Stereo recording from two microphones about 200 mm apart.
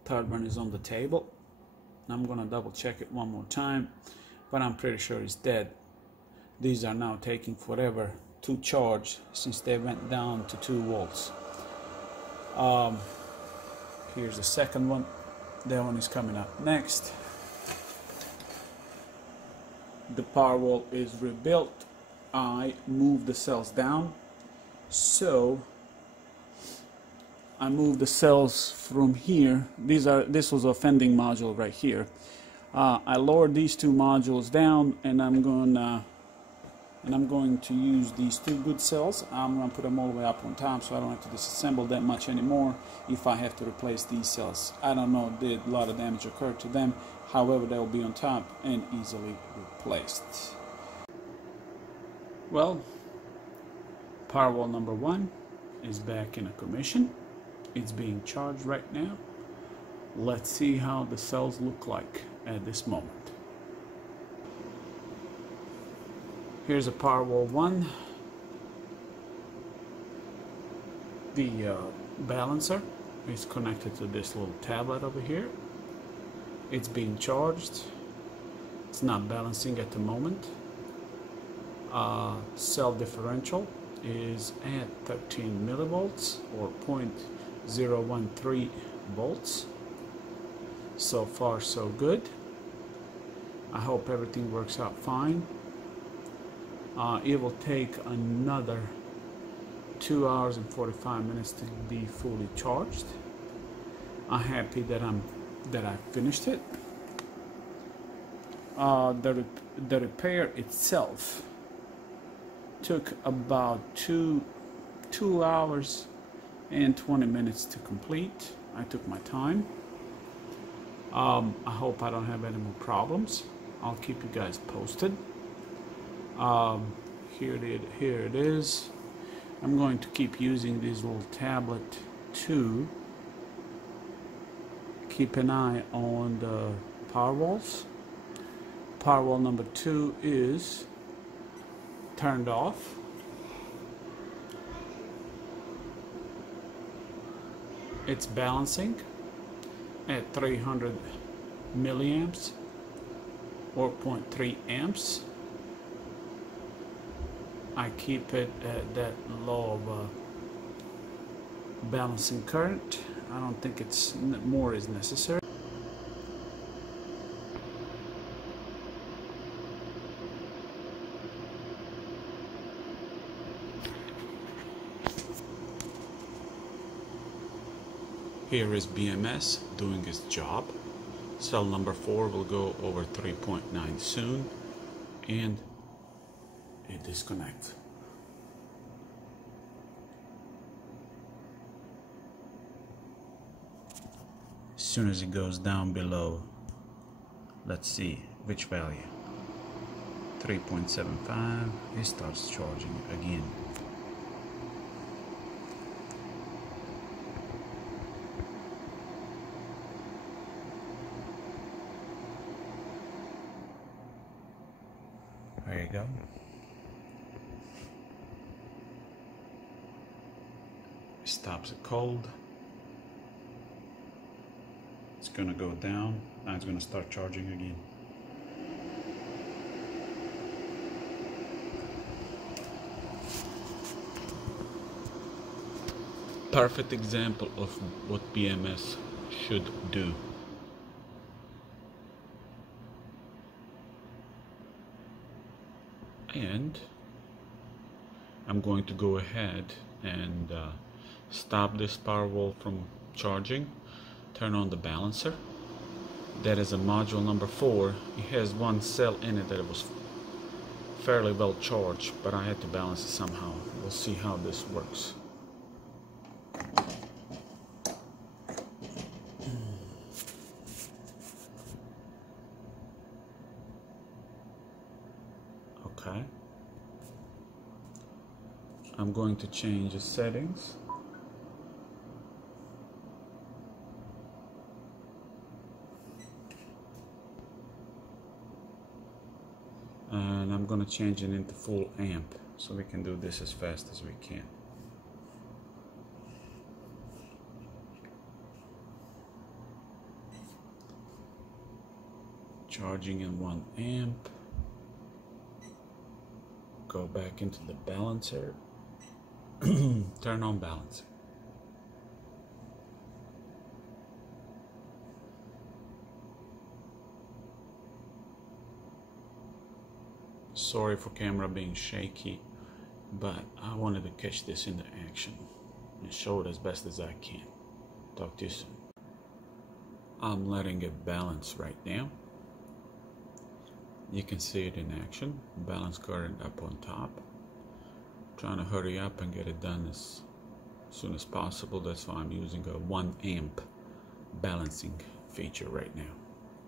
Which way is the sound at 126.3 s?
5° right (ahead or behind).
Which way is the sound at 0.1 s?
20° right (ahead or behind).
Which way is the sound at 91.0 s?
5° right (ahead or behind).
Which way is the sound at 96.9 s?
5° right (ahead or behind).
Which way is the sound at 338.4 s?
Centre (ahead or behind).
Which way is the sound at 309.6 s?
Centre (ahead or behind).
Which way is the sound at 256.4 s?
Centre (ahead or behind).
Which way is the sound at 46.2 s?
20° right (ahead or behind).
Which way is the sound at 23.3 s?
15° right (ahead or behind).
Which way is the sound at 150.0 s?
5° right (ahead or behind).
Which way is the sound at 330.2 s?
Centre (ahead or behind).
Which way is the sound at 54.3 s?
5° right (ahead or behind).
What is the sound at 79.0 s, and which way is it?
Speech, centre (ahead or behind).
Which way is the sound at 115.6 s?
5° right (ahead or behind).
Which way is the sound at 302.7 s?
5° right (ahead or behind).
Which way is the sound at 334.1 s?
Centre (ahead or behind).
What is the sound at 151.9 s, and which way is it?
Speech, 5° right (ahead or behind).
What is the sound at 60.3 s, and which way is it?
Speech, 5° right (ahead or behind).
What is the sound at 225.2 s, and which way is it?
Speech, 5° left (ahead or behind).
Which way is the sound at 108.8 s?
10° right (ahead or behind).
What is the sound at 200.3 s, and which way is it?
Speech, 5° right (ahead or behind).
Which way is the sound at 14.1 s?
15° right (ahead or behind).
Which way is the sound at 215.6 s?
10° right (ahead or behind).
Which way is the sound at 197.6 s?
5° right (ahead or behind).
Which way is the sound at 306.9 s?
5° right (ahead or behind).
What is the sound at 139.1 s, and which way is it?
Speech, 15° right (ahead or behind).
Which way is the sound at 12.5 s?
20° right (ahead or behind).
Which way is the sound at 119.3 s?
5° right (ahead or behind).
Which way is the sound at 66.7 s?
5° right (ahead or behind).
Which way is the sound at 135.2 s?
15° right (ahead or behind).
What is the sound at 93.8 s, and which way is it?
Speech, 5° right (ahead or behind).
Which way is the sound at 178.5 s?
Centre (ahead or behind).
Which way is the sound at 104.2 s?
5° right (ahead or behind).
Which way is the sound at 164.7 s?
5° right (ahead or behind).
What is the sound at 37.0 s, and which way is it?
Speech, 25° right (ahead or behind).